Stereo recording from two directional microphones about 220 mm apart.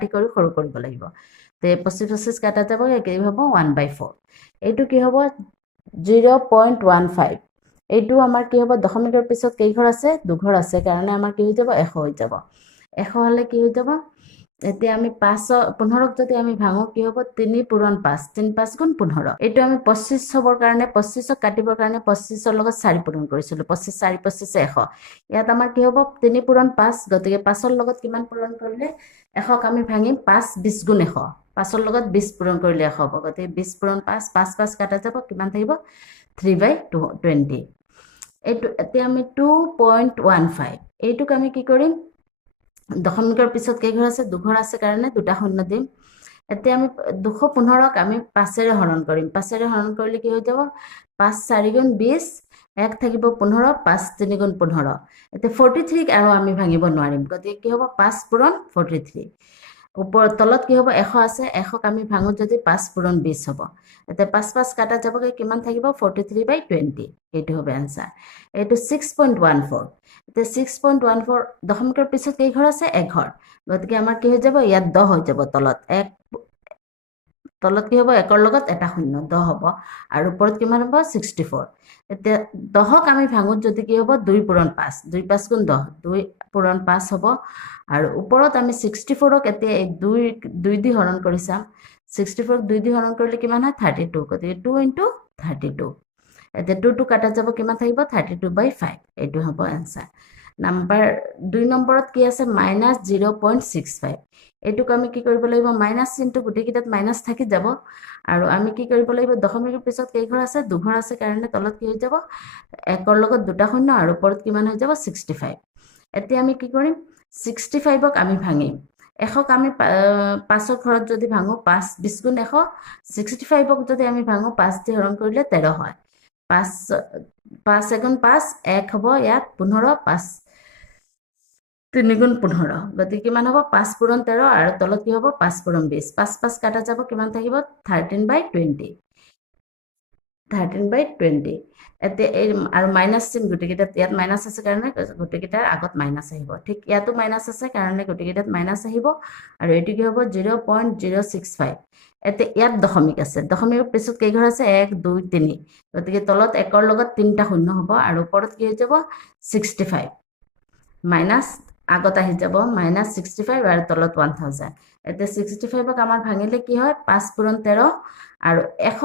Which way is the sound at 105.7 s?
45° left (ahead or behind).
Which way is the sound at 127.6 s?
45° left (ahead or behind).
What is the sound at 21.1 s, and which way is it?
A woman's voice, 40° left (ahead or behind).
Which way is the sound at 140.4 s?
40° left (ahead or behind).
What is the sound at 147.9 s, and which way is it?
A woman's voice, 45° left (ahead or behind).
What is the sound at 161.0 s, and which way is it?
A woman's voice, 45° left (ahead or behind).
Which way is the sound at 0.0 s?
40° left (ahead or behind).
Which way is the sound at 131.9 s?
50° left (ahead or behind).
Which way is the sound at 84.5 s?
45° left (ahead or behind).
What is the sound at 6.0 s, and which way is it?
A woman's voice, 20° left (ahead or behind).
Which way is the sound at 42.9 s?
40° left (ahead or behind).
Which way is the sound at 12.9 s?
40° left (ahead or behind).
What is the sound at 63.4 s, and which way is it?
Speech, 45° left (ahead or behind).